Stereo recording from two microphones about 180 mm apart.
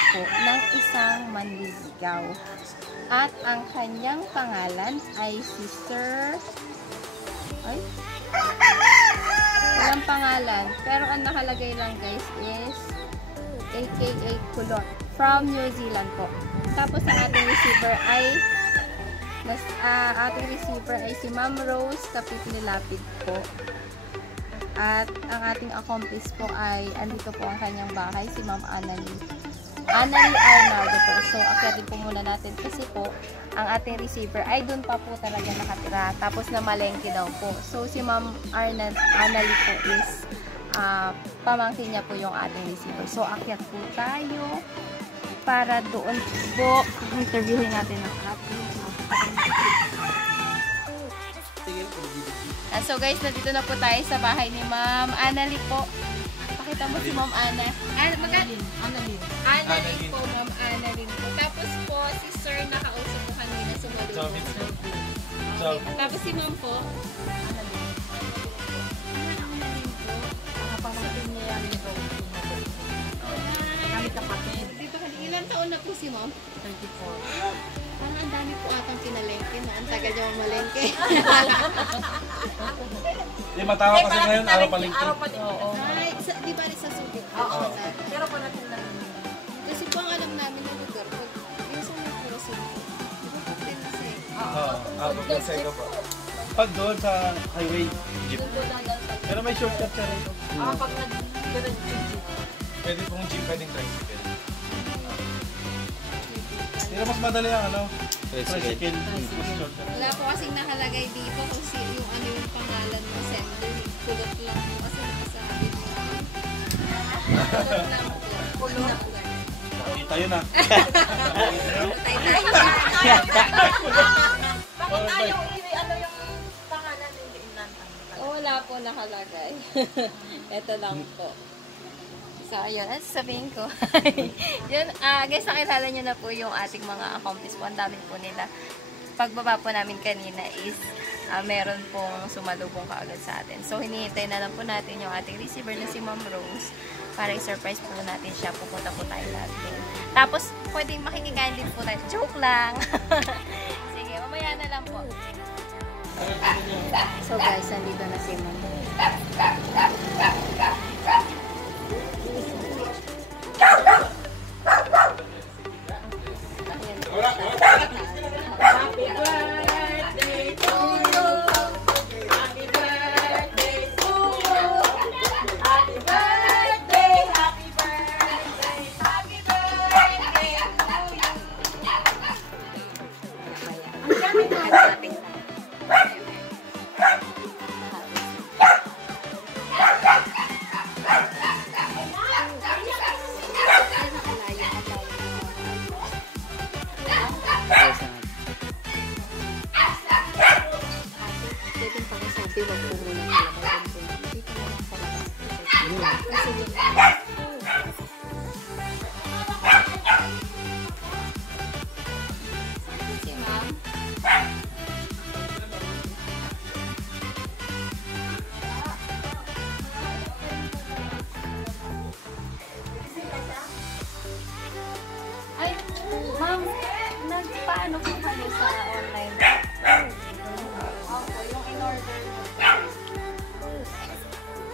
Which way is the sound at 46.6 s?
Centre (ahead or behind).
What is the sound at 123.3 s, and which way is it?
Speech, 5° left (ahead or behind).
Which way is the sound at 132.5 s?
20° right (ahead or behind).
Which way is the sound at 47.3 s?
Centre (ahead or behind).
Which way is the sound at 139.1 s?
5° left (ahead or behind).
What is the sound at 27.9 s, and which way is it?
Speech, 20° right (ahead or behind).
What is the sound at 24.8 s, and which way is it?
Speech, 20° right (ahead or behind).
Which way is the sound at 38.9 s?
65° right (ahead or behind).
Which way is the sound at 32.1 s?
25° right (ahead or behind).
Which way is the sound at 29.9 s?
20° right (ahead or behind).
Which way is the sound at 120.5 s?
55° right (ahead or behind).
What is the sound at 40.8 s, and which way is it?
Speech, 20° right (ahead or behind).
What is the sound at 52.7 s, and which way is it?
Speech, 5° right (ahead or behind).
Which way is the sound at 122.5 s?
10° left (ahead or behind).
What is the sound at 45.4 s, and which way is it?
Speech, 10° right (ahead or behind).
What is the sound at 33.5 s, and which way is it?
Speech, 15° right (ahead or behind).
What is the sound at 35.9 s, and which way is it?
Speech, 10° right (ahead or behind).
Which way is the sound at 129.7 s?
35° right (ahead or behind).